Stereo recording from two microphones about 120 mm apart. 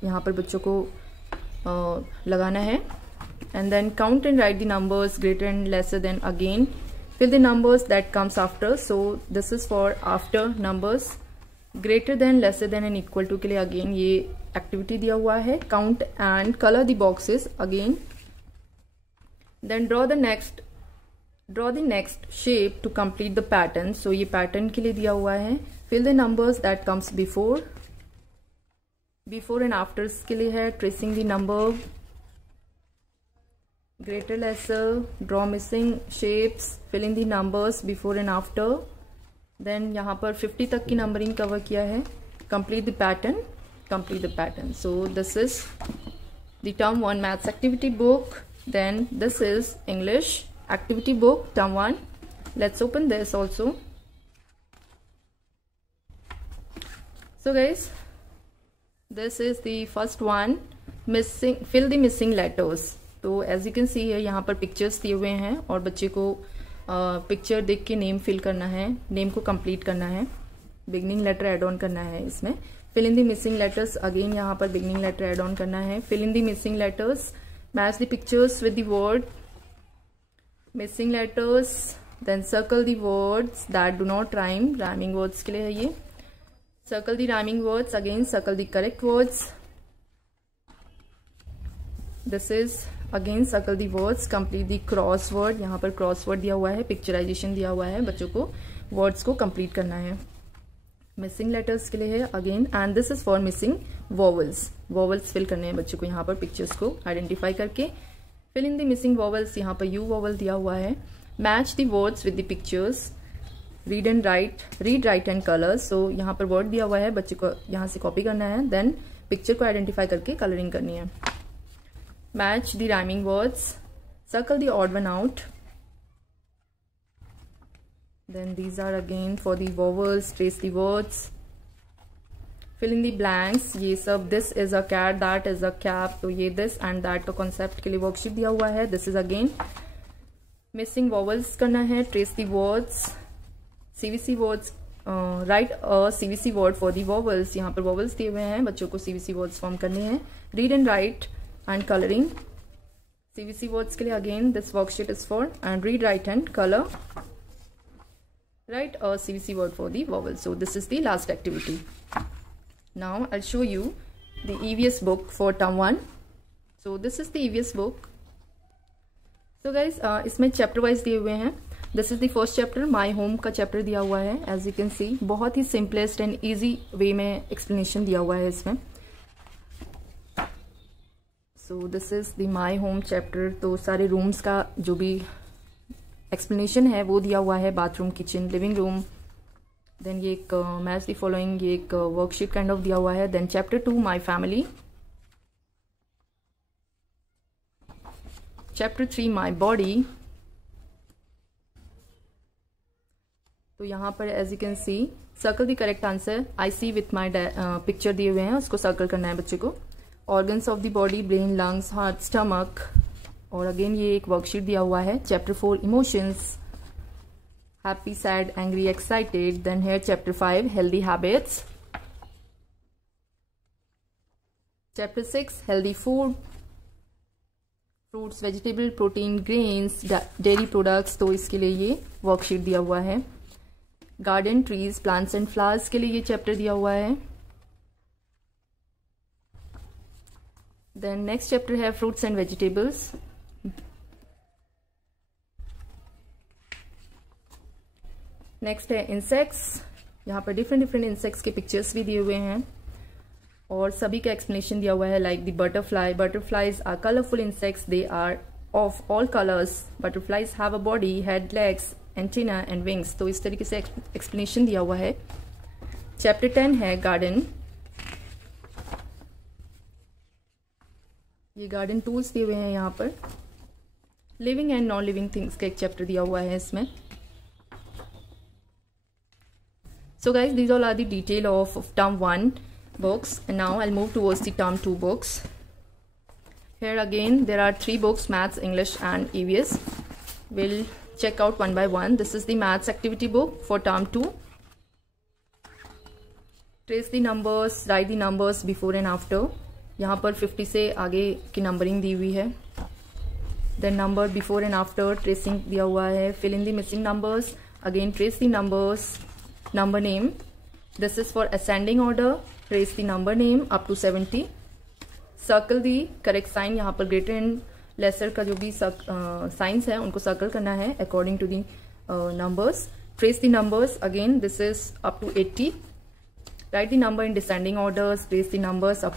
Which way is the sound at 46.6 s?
Centre (ahead or behind).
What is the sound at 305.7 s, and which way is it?
A woman's voice, 15° right (ahead or behind).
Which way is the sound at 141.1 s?
10° right (ahead or behind).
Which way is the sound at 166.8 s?
5° right (ahead or behind).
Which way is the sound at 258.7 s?
15° right (ahead or behind).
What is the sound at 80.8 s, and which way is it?
A woman's voice, 15° right (ahead or behind).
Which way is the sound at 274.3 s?
15° right (ahead or behind).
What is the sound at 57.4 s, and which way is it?
A woman's voice, 15° right (ahead or behind).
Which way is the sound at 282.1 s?
5° right (ahead or behind).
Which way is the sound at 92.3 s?
15° right (ahead or behind).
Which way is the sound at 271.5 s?
25° right (ahead or behind).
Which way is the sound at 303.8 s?
15° right (ahead or behind).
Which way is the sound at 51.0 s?
35° right (ahead or behind).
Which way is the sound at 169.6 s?
15° right (ahead or behind).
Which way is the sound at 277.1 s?
20° left (ahead or behind).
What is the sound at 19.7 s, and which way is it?
Speech, 15° right (ahead or behind).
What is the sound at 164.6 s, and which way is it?
A woman's voice, 10° right (ahead or behind).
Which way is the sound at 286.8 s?
10° right (ahead or behind).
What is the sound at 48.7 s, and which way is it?
A woman's voice, 10° right (ahead or behind).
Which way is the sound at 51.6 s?
15° right (ahead or behind).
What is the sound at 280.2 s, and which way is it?
A woman's voice, 5° right (ahead or behind).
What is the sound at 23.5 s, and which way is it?
A woman's voice, 15° right (ahead or behind).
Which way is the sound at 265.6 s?
20° right (ahead or behind).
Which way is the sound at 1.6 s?
5° right (ahead or behind).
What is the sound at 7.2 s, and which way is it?
A woman's voice, 20° right (ahead or behind).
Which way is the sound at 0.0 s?
25° right (ahead or behind).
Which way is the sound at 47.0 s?
Centre (ahead or behind).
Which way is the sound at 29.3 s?
15° right (ahead or behind).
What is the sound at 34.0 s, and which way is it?
A woman's voice, 20° right (ahead or behind).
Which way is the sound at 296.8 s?
10° right (ahead or behind).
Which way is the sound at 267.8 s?
15° left (ahead or behind).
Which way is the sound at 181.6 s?
20° right (ahead or behind).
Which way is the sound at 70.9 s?
25° right (ahead or behind).